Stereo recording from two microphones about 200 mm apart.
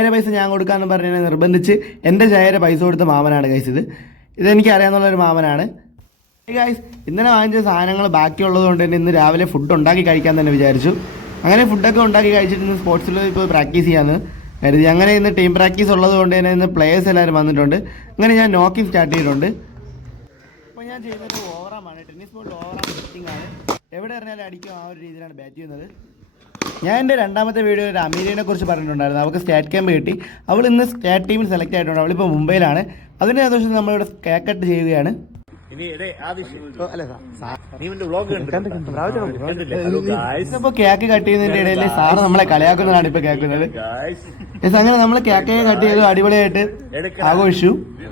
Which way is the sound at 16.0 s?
40° left (ahead or behind).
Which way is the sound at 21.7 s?
30° left (ahead or behind).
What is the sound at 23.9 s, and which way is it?
A man's voice, 40° left (ahead or behind).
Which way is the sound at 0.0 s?
40° left (ahead or behind).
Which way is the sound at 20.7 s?
40° left (ahead or behind).